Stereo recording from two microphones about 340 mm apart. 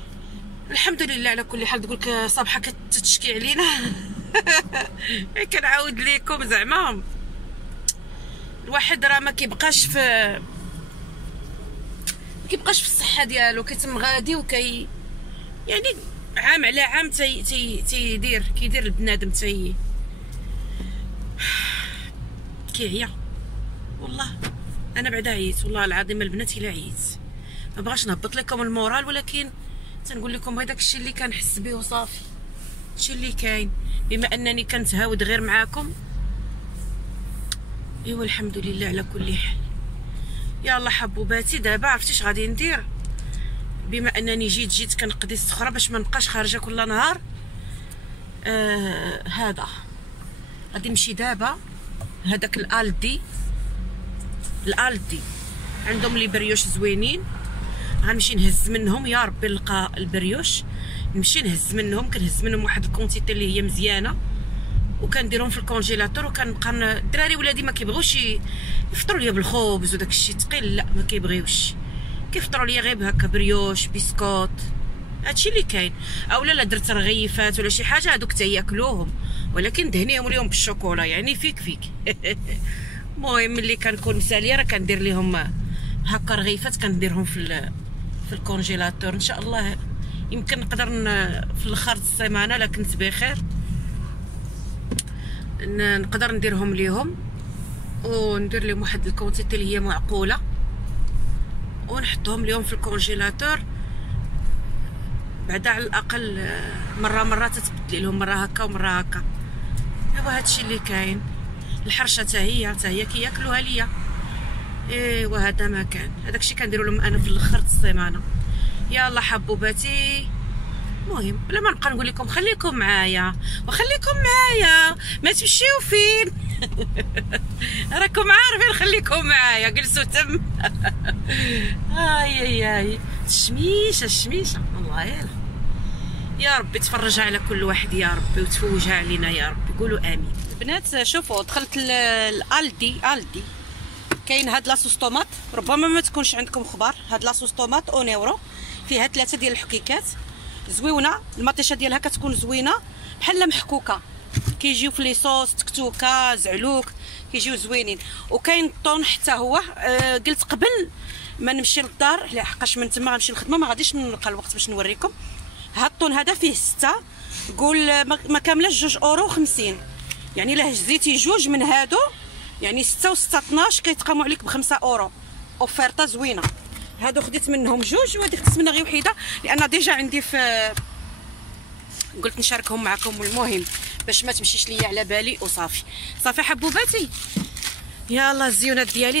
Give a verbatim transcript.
الحمد لله على كل حال. تقولك صباحه كتشكي علينا كنعاود لكم زعما الواحد راه ما كيبقاش في ما كيبقاش في الصحه ديالو، كيتم غادي وكي يعني عام على عام تي تي تيدير كيدير البنادم تي كيعيا. والله انا بعدا عييت والله العظيم البنات الا عييت، ما بغاش نهبط لكم المورال، ولكن تنقول لكم هذاك الشيء اللي كنحس به وصافي، الشيء اللي كاين. بما انني كنتهاود غير معاكم، ايوا الحمد لله على كل حال. يلا حبوباتي دابا عرفتي اش غادي ندير؟ بما انني جيت جيت كنقضي السخره باش ما نبقاش خارجه كل نهار. آه هذا غادي نمشي دابا هذاك الالدي الالدي عندهم لي بريوش زوينين، غنمشي نهز منهم يا ربي نلقى البريوش، نمشي نهز منهم. كنهز منهم واحد الكونتيتي اللي هي مزيانه وكنديرهم في الكونجيلاتور، وكنبقى الدراري ولادي ما كيبغيوش يفطروا ليا بالخبز وداك الشيء ثقيل، لا ما كيبغيوش، كيفطروا ليا غير هكا بريوش بسكوت، هادشي اللي كاين. اولا لا درت رغيفات ولا شي حاجه هادوك حتى ياكلوهم، ولكن دهنيهم اليوم بالشوكولا يعني فيك فيك المهم ملي كنكون مساليه راه كندير ليهم هكا رغيفات، كنديرهم في في الكونجيلاتور. ان شاء الله يمكن نقدر في الاخر السيمانه لا كنت بخير نقدر نديرهم ليهم، وندير لهم واحد الكونتيتي اللي هي معقوله ونحطهم ليهم في الكونجيلاتور. بعدا على الاقل مره مره تتبدلي لهم، مره هكا ومره هكا. ايوا هادشي اللي كاين. الحرشه حتى هي حتى هي كياكلوها ليا. ايوا هذا ما كان، هذاك الشيء كنديروا لهم انا في الاخر السيمانه. يلا حبوباتي، المهم بلا ما نبقى نقول لكم خليكم معايا وخليكم معايا ما تمشيو فين راكم عارفين خليكم معايا، جلسوا تم اي اي اي الشميشه الشميشه الله يلا. يا ربي تفرجها على كل واحد يا ربي وتفوجها علينا يا ربي، قولوا امين. البنات شوفوا دخلت الالدي الدي كاين هاد لاصوص طوماط، ربما ما تكونش عندكم خبر. هاد لاصوص طوماط اون اورو، فيها ثلاثه ديال الحكيكات زويونه، المطيشه ديالها كتكون زوينه بحال محكوكه، كيجيو في لي صوص تكتوكه زعلوك كيجيو زوينين. وكاين الطون حتى هو. آه قلت قبل ما نمشي للدار لحقاش من تما غنمشي للخدمه ما غاديش نلقى الوقت باش نوريكم. هاد الطون هذا فيه سته، قول ما كاملاش جوج اورو خمسين، يعني الا هزيتي جوج من هادو يعني ستة وستة اثناش كيتقاموا عليك بخمسة اورو. اوفيرطه زوينه. هادو خديت منهم جوج وهادي خديت منها غير وحيده لان ديجا عندي في قلت نشاركهم معكم، المهم باش ما تمشيش ليا على بالي وصافي. صافي حبوباتي، يلا الزيونات ديالي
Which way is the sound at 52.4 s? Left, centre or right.
Right.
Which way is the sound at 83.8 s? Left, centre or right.
Right.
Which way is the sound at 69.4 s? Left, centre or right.
Right.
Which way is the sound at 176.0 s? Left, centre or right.
Centre.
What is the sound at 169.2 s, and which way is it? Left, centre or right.
Speech, right.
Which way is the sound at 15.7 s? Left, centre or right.
Right.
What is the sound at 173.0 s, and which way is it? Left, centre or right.
Speech, right.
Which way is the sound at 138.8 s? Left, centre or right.
Right.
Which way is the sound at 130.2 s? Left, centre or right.
Centre.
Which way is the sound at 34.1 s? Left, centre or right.
Right.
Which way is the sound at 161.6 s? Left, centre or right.
Centre.